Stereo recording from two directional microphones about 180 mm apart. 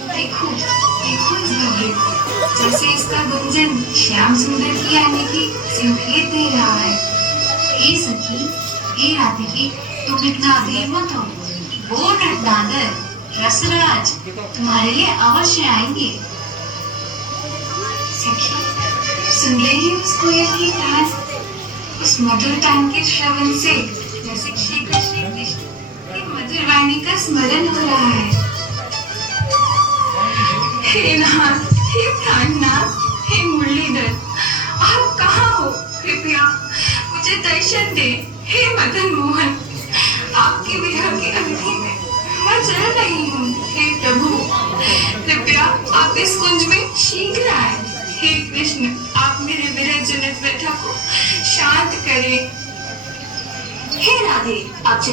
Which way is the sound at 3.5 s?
45° right (ahead or behind).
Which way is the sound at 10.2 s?
45° right (ahead or behind).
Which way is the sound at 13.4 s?
45° right (ahead or behind).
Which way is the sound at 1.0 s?
45° right (ahead or behind).